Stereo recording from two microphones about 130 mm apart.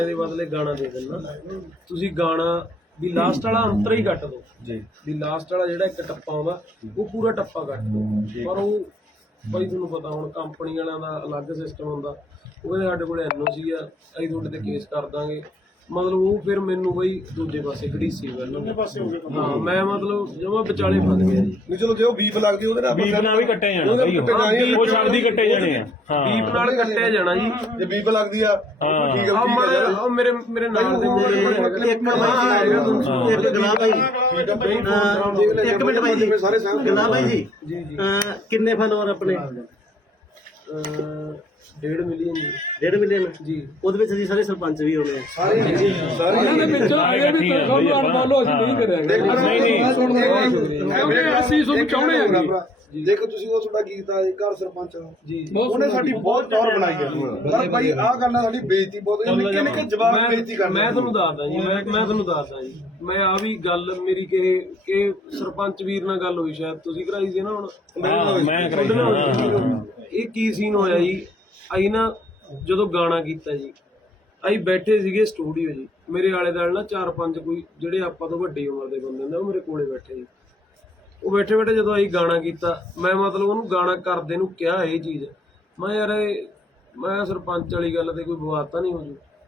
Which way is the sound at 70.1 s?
5° right (ahead or behind).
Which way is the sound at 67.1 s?
Centre (ahead or behind).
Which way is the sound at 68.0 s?
65° left (ahead or behind).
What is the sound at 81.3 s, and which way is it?
A man's voice, centre (ahead or behind).